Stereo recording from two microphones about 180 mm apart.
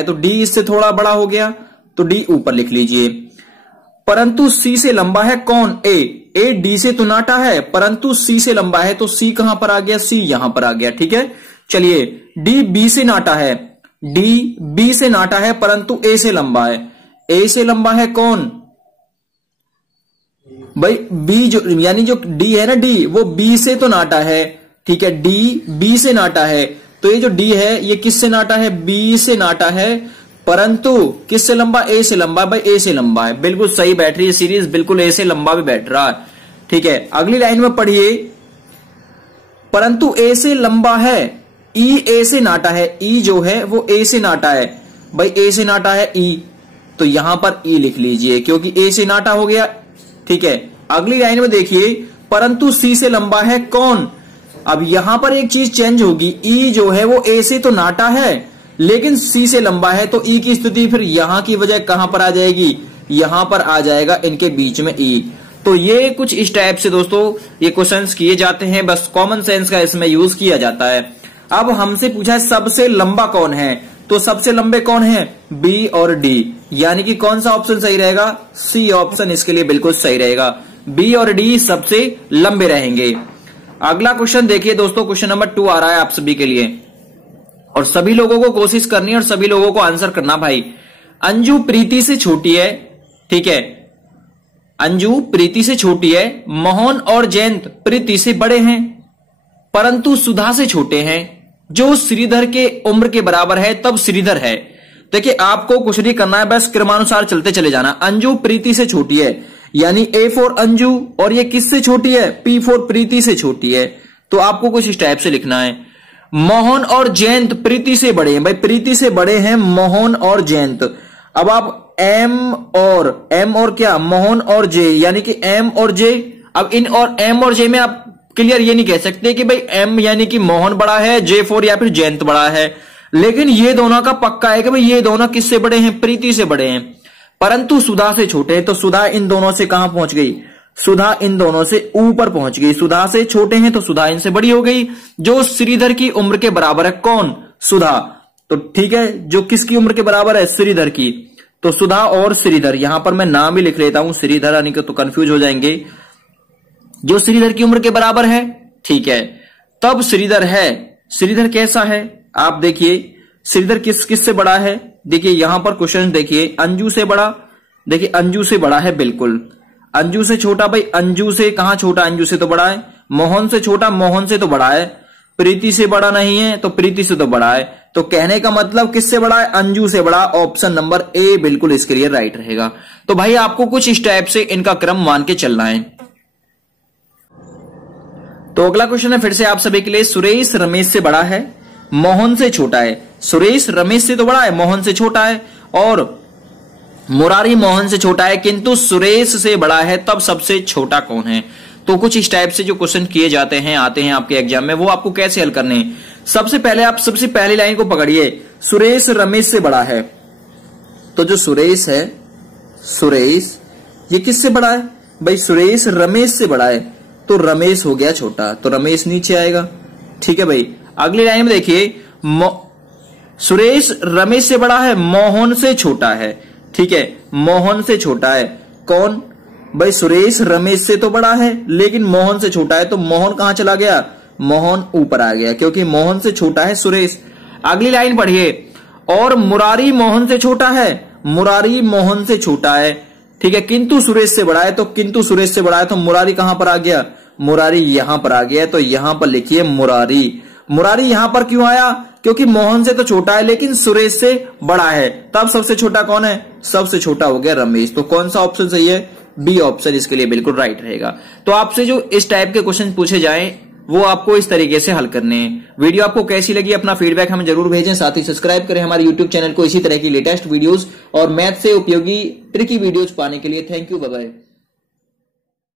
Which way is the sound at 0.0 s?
15° right (ahead or behind).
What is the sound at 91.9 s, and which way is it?
A man's voice, 10° right (ahead or behind).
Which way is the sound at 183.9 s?
5° right (ahead or behind).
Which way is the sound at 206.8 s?
5° right (ahead or behind).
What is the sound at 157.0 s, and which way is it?
A man's voice, 10° right (ahead or behind).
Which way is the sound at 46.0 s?
20° right (ahead or behind).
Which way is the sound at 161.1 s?
5° right (ahead or behind).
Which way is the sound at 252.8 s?
15° right (ahead or behind).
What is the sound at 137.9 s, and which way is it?
Speech, 10° right (ahead or behind).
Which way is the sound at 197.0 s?
5° right (ahead or behind).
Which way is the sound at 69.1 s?
10° right (ahead or behind).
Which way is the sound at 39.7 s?
15° right (ahead or behind).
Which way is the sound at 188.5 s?
10° right (ahead or behind).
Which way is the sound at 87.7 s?
10° right (ahead or behind).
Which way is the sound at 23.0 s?
15° right (ahead or behind).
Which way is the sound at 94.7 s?
5° right (ahead or behind).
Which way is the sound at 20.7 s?
15° right (ahead or behind).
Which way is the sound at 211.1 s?
15° right (ahead or behind).